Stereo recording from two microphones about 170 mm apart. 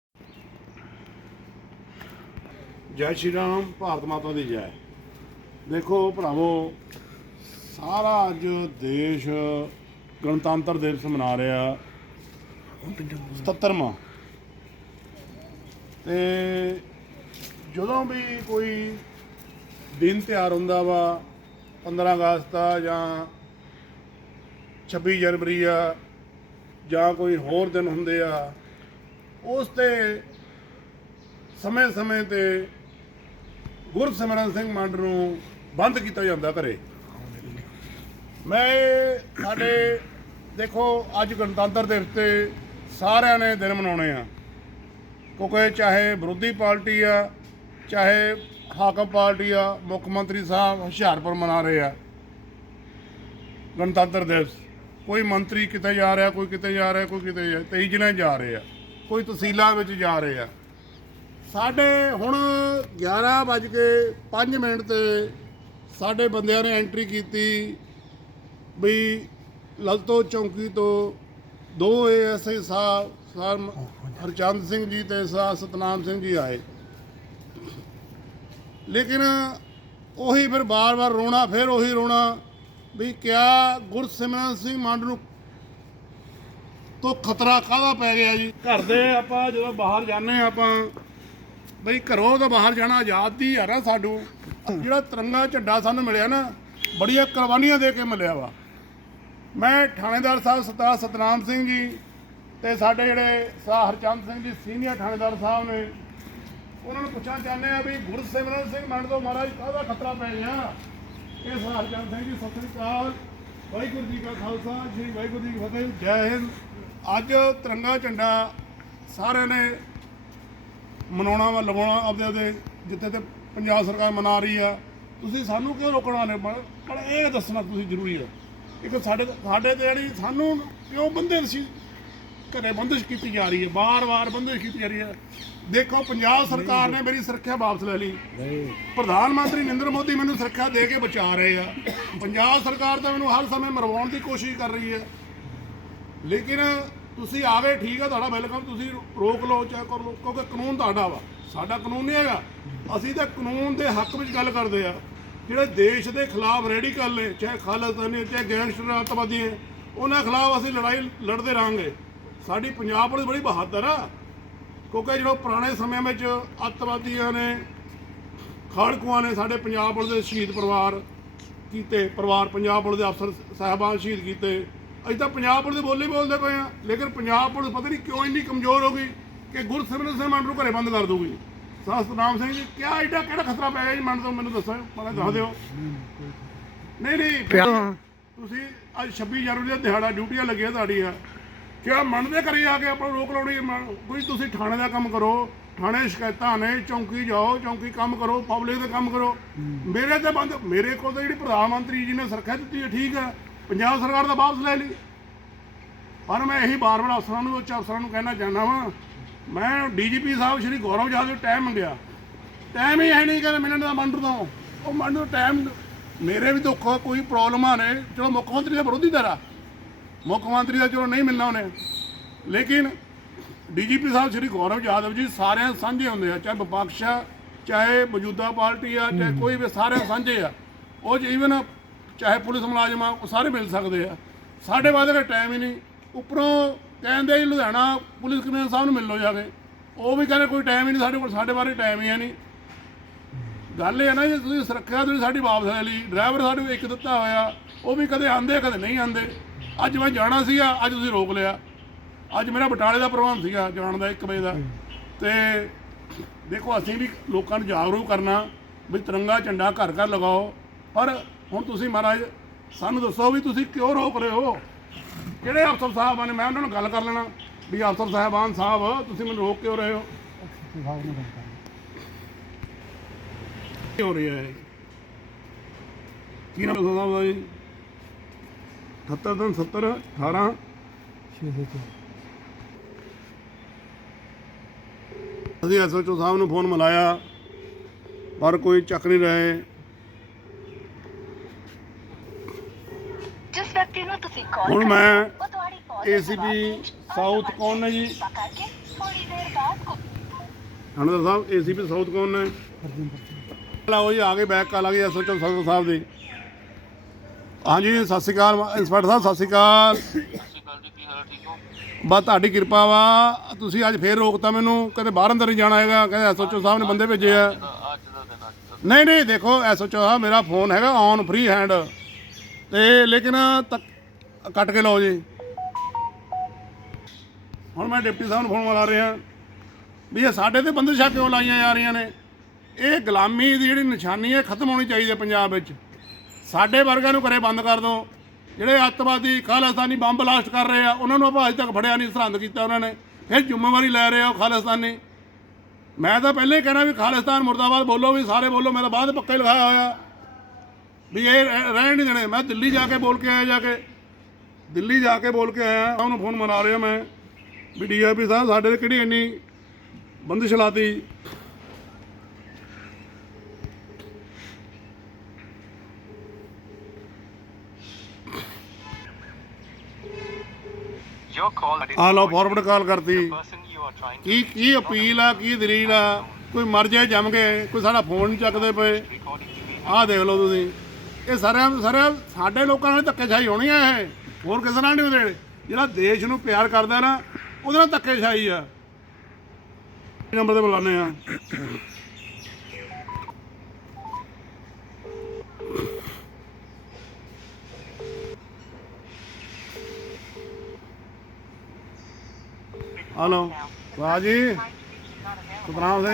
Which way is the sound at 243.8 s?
30° right (ahead or behind).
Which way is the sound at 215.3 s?
30° right (ahead or behind).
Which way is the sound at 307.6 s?
25° right (ahead or behind).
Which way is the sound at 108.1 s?
60° right (ahead or behind).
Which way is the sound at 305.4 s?
Centre (ahead or behind).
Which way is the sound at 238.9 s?
35° right (ahead or behind).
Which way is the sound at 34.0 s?
35° right (ahead or behind).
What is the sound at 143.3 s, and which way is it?
Speech, 55° right (ahead or behind).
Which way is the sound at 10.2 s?
35° right (ahead or behind).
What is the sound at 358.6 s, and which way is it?
Speech, 30° right (ahead or behind).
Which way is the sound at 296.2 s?
20° right (ahead or behind).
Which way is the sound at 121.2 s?
50° right (ahead or behind).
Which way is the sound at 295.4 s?
30° right (ahead or behind).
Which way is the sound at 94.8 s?
50° right (ahead or behind).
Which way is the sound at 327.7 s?
35° right (ahead or behind).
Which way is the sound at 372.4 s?
Centre (ahead or behind).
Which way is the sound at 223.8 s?
30° right (ahead or behind).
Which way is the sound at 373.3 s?
40° right (ahead or behind).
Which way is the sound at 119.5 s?
55° right (ahead or behind).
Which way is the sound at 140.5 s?
50° right (ahead or behind).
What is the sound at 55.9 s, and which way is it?
Speech, 35° right (ahead or behind).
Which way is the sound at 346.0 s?
30° right (ahead or behind).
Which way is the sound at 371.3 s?
Centre (ahead or behind).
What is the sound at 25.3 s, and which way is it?
Speech, 5° right (ahead or behind).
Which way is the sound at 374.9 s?
30° right (ahead or behind).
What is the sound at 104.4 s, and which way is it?
A man's voice, 40° right (ahead or behind).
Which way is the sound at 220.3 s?
30° right (ahead or behind).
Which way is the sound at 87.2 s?
55° right (ahead or behind).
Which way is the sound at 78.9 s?
25° right (ahead or behind).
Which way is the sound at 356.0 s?
35° right (ahead or behind).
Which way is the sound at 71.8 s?
30° right (ahead or behind).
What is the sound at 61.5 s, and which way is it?
Speech, 30° right (ahead or behind).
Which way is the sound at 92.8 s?
90° right.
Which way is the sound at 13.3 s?
50° right (ahead or behind).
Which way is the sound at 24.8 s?
30° right (ahead or behind).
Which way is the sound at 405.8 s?
15° right (ahead or behind).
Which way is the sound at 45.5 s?
35° right (ahead or behind).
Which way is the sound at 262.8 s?
35° right (ahead or behind).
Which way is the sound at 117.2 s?
50° right (ahead or behind).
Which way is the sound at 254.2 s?
10° right (ahead or behind).